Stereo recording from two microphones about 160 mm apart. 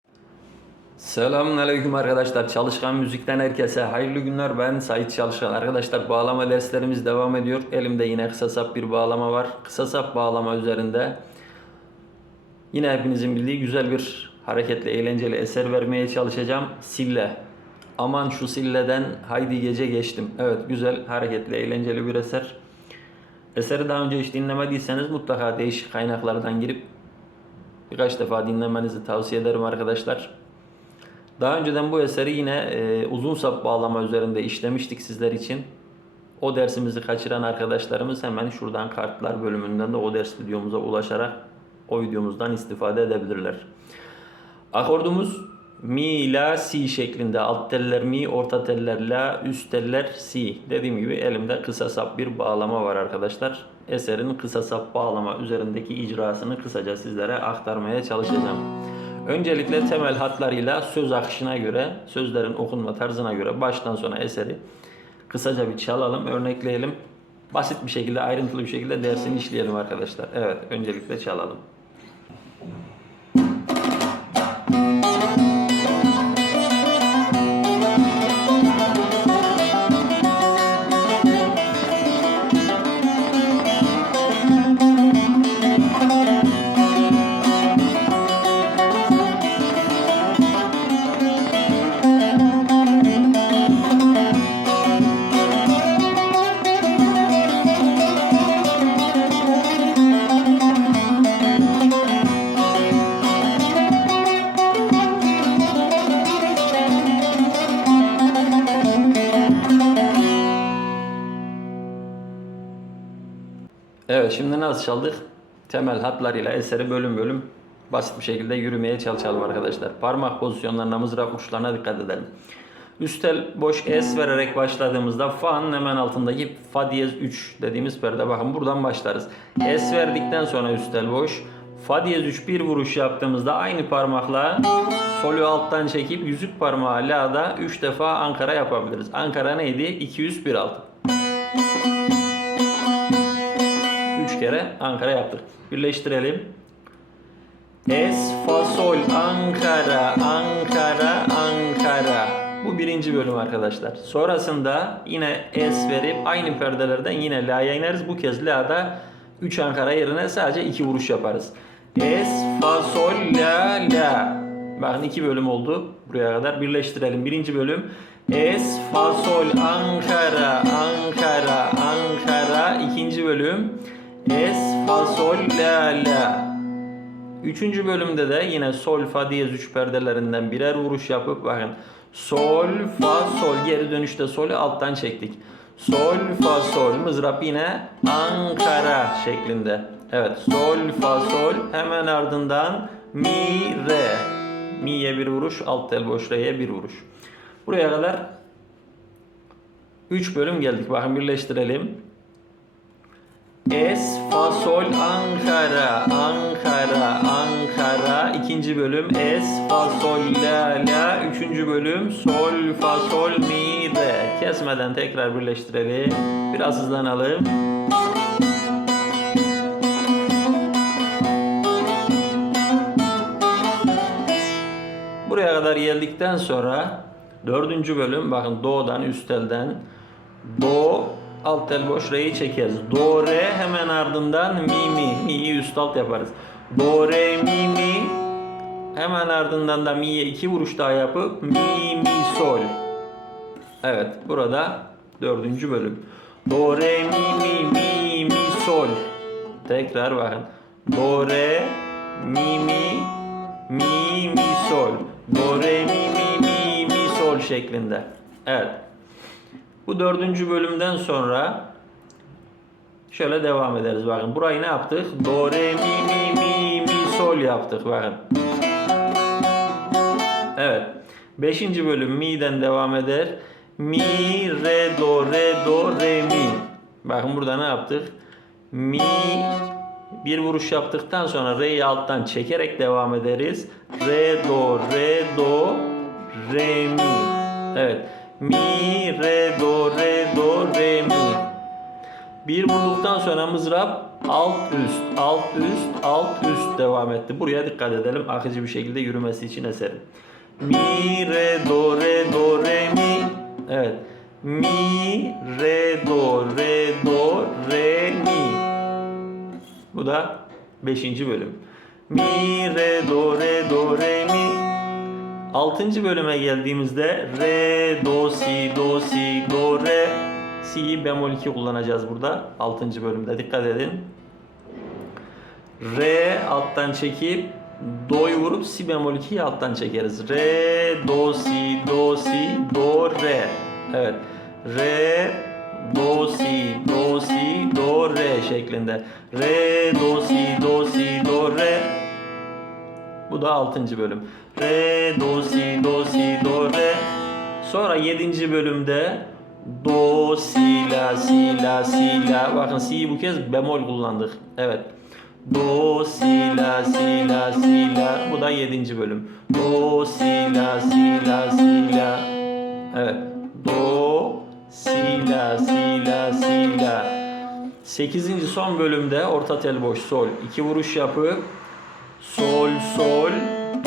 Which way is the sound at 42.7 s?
Centre (ahead or behind).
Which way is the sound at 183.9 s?
20° left (ahead or behind).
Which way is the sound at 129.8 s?
20° left (ahead or behind).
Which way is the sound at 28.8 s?
5° right (ahead or behind).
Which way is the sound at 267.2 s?
5° left (ahead or behind).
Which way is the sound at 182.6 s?
5° left (ahead or behind).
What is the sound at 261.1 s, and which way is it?
A man's voice, 15° left (ahead or behind).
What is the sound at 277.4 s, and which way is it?
Music, 20° left (ahead or behind).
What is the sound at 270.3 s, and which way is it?
Music, centre (ahead or behind).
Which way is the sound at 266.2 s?
15° left (ahead or behind).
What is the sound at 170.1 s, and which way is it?
Speech, 15° left (ahead or behind).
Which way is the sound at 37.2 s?
10° left (ahead or behind).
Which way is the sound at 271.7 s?
10° left (ahead or behind).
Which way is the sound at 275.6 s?
Centre (ahead or behind).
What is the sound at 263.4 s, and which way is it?
A man's voice, 10° left (ahead or behind).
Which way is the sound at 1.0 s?
15° left (ahead or behind).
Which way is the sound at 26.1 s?
5° right (ahead or behind).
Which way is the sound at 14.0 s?
15° left (ahead or behind).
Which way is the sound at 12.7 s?
5° right (ahead or behind).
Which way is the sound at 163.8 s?
20° left (ahead or behind).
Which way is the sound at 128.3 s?
5° right (ahead or behind).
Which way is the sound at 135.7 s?
20° left (ahead or behind).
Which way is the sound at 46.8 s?
15° left (ahead or behind).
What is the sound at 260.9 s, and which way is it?
Speech, 10° right (ahead or behind).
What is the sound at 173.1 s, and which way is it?
Speech, 15° left (ahead or behind).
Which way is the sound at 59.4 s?
15° left (ahead or behind).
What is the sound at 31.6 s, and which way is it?
Speech, 15° left (ahead or behind).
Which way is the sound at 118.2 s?
20° left (ahead or behind).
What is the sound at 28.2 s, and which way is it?
Speech, 5° left (ahead or behind).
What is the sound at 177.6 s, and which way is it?
A man's voice, 20° left (ahead or behind).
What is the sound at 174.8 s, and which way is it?
Music, 10° right (ahead or behind).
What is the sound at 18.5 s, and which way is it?
A man's voice, 15° left (ahead or behind).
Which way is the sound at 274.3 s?
20° left (ahead or behind).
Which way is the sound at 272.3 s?
20° left (ahead or behind).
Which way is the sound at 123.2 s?
20° left (ahead or behind).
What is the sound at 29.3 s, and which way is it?
Speech, 15° left (ahead or behind).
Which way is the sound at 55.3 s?
10° left (ahead or behind).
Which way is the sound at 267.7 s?
20° left (ahead or behind).